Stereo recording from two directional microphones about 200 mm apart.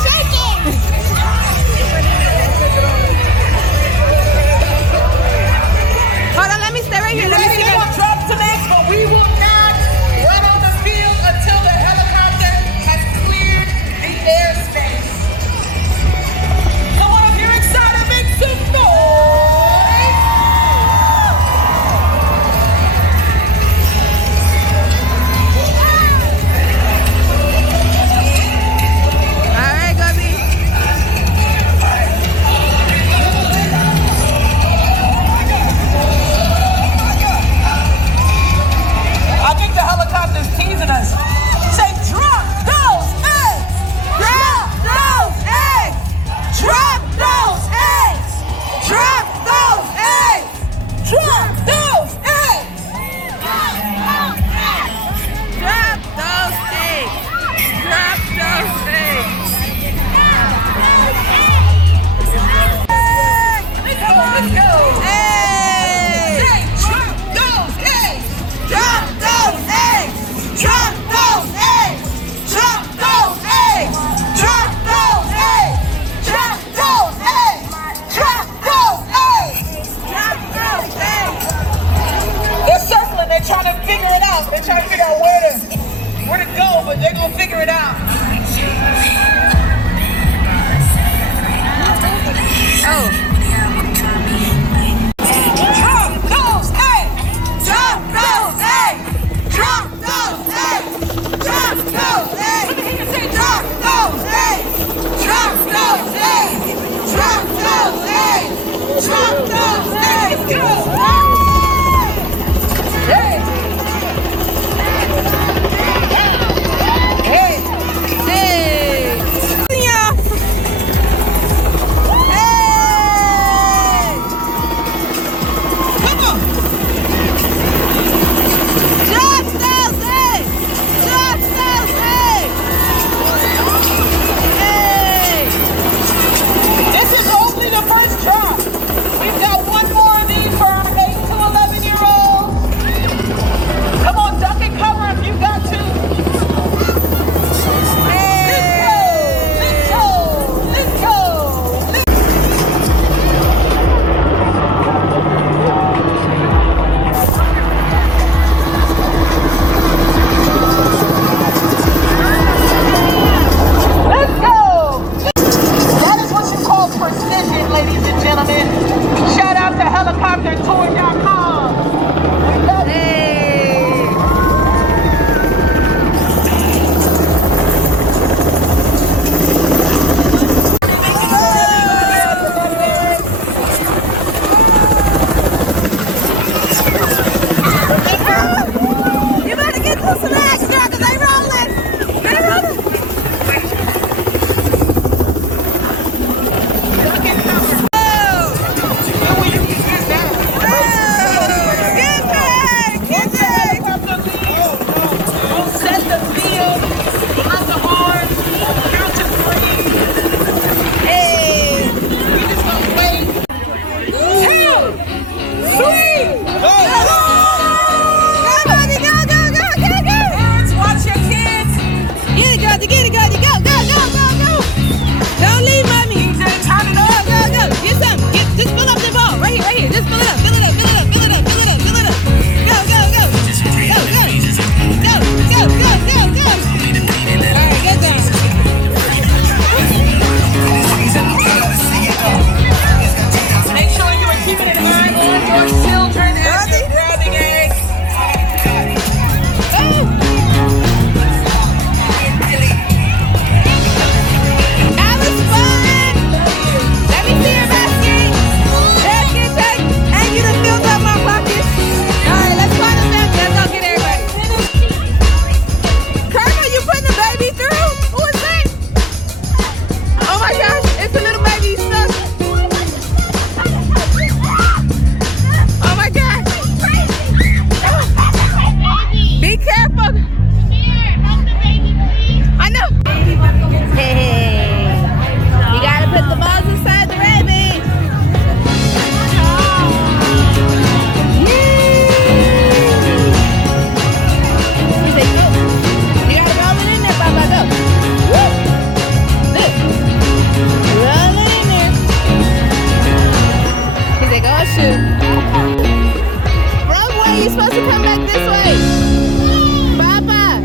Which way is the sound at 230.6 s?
40° left (ahead or behind).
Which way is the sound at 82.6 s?
30° left (ahead or behind).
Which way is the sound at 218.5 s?
20° left (ahead or behind).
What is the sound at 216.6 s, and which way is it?
Hubbub, 60° left (ahead or behind).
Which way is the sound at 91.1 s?
55° left (ahead or behind).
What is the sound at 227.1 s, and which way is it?
Music, 25° left (ahead or behind).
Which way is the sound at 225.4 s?
30° left (ahead or behind).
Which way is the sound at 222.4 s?
25° left (ahead or behind).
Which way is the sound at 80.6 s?
10° left (ahead or behind).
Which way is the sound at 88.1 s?
55° left (ahead or behind).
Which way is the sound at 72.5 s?
Centre (ahead or behind).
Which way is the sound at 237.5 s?
35° left (ahead or behind).